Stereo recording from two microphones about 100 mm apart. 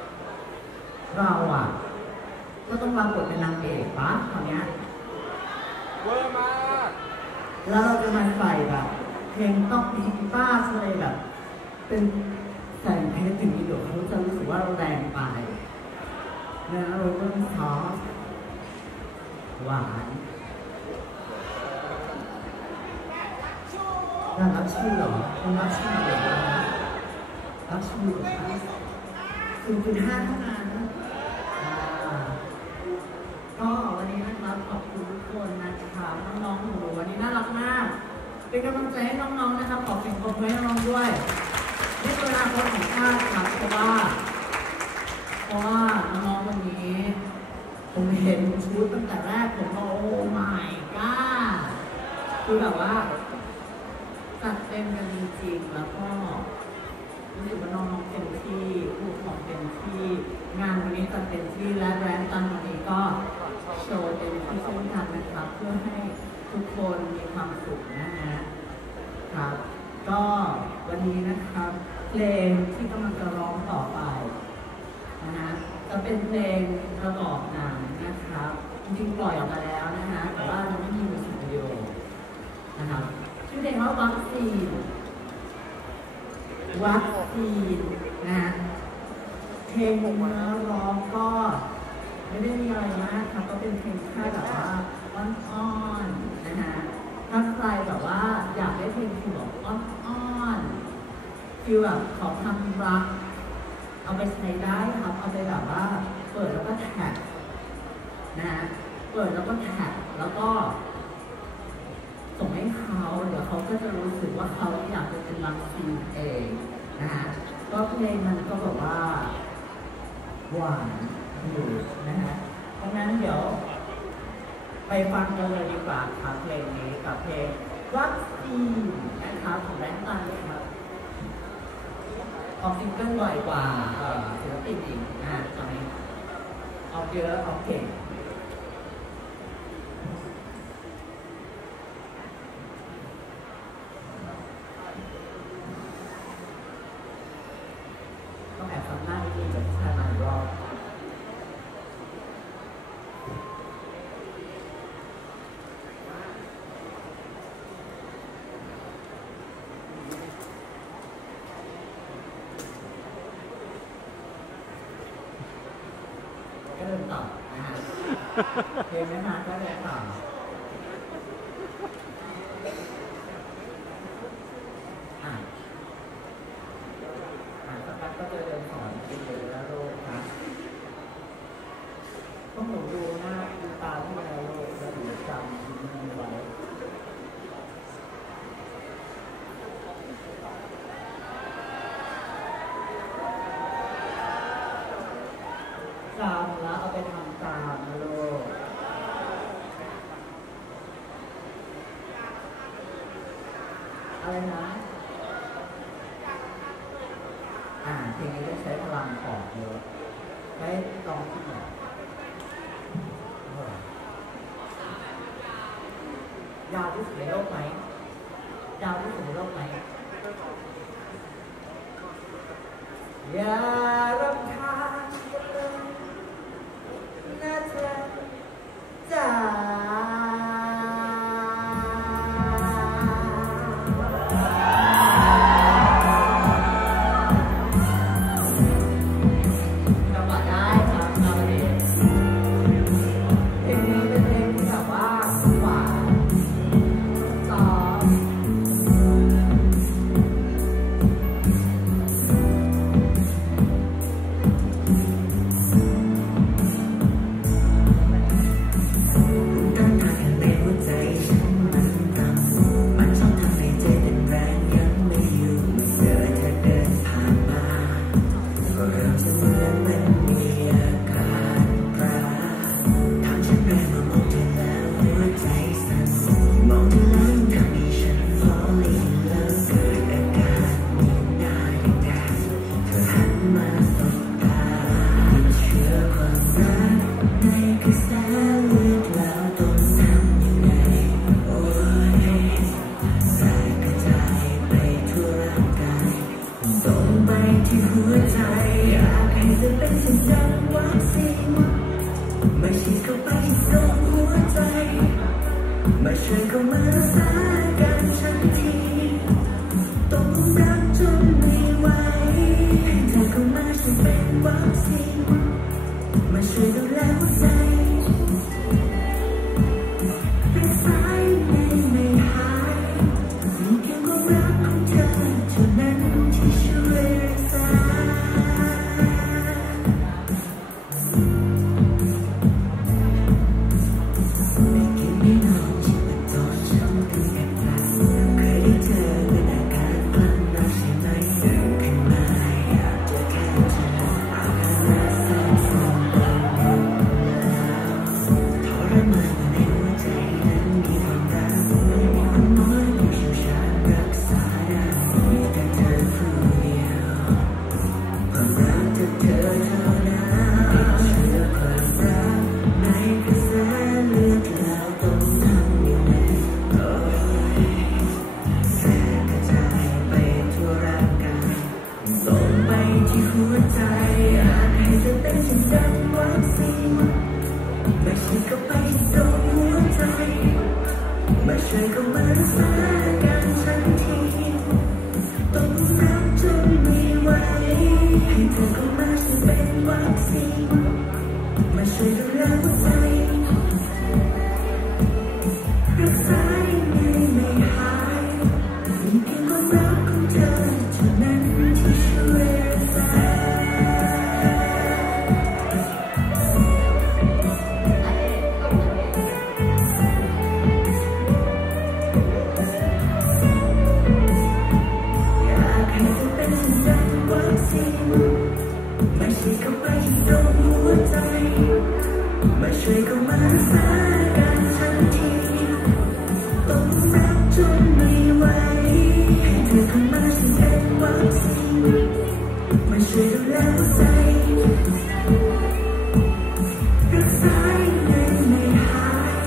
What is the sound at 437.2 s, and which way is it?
Music, 20° left (ahead or behind).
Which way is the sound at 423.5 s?
20° left (ahead or behind).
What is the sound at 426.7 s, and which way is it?
Music, 15° left (ahead or behind).